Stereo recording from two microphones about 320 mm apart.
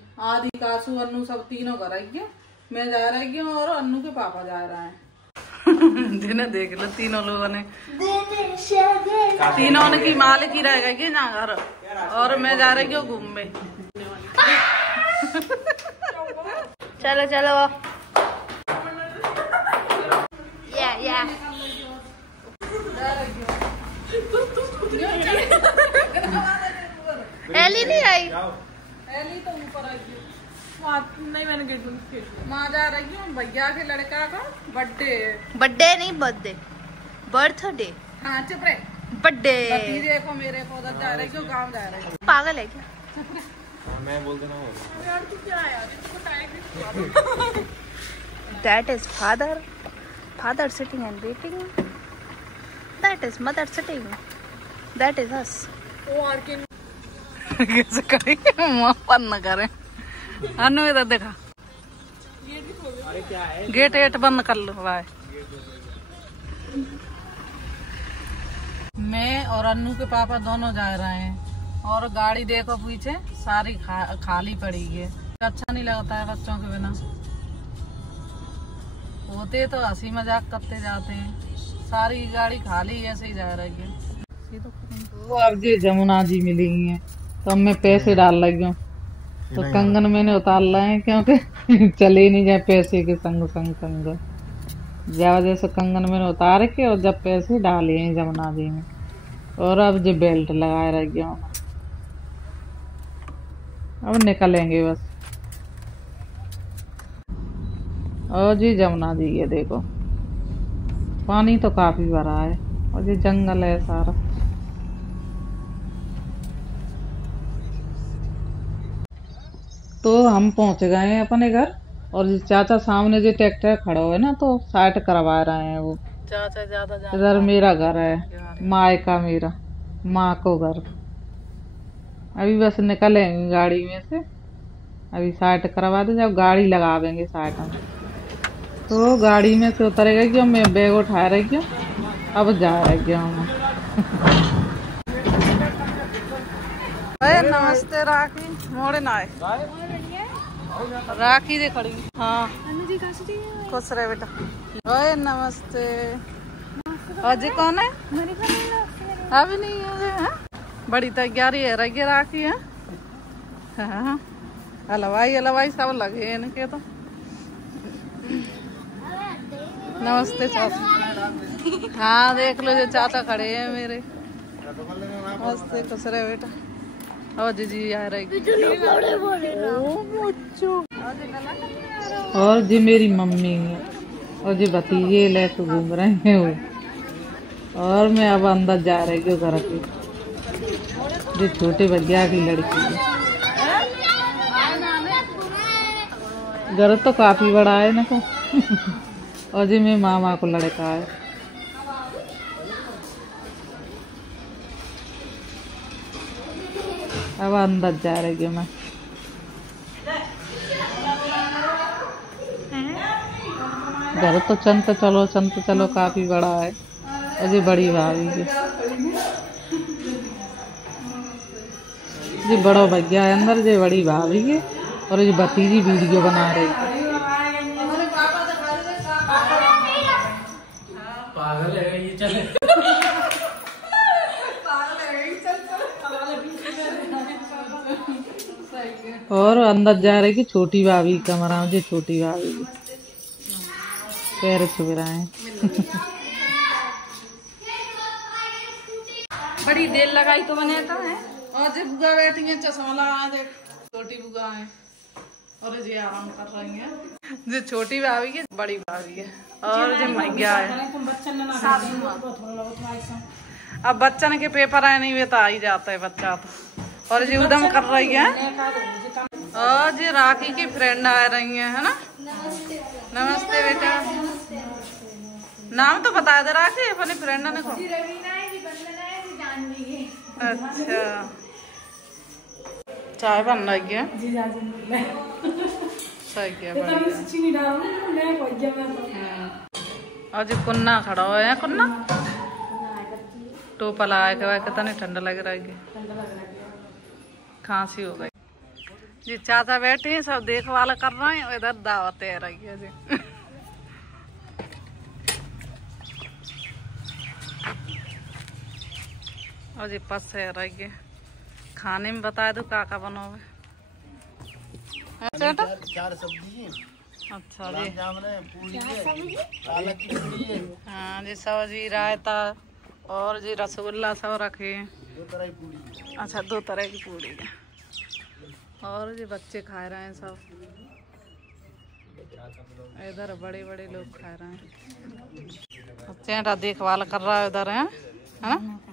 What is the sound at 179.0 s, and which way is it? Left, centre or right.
Speech, centre.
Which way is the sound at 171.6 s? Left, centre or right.
Centre.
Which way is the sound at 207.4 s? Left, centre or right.
Centre.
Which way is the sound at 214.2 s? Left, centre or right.
Centre.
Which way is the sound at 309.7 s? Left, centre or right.
Centre.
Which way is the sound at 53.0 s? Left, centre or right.
Centre.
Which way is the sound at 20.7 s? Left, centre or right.
Centre.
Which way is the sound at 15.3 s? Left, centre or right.
Centre.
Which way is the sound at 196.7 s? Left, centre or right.
Centre.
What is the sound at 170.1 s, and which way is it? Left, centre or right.
Speech, centre.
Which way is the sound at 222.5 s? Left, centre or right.
Centre.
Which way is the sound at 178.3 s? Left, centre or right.
Left.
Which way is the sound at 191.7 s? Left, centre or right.
Centre.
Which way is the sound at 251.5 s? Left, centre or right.
Right.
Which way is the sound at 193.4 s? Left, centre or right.
Centre.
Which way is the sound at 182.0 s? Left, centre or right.
Centre.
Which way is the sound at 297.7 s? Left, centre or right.
Centre.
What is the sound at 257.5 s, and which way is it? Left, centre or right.
A man's voice, centre.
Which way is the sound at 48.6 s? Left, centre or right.
Centre.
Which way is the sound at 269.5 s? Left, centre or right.
Centre.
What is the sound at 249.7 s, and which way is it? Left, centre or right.
A woman's voice, left.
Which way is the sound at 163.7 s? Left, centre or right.
Centre.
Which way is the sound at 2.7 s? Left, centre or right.
Centre.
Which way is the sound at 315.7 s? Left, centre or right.
Left.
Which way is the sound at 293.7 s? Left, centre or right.
Centre.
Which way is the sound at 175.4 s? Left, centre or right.
Centre.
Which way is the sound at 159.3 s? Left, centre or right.
Centre.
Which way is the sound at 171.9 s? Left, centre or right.
Centre.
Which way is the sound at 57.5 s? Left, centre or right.
Centre.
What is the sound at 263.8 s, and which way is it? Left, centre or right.
A man's voice, centre.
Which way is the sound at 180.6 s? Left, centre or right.
Centre.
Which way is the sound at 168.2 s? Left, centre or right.
Centre.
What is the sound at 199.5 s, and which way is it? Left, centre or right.
Speech, centre.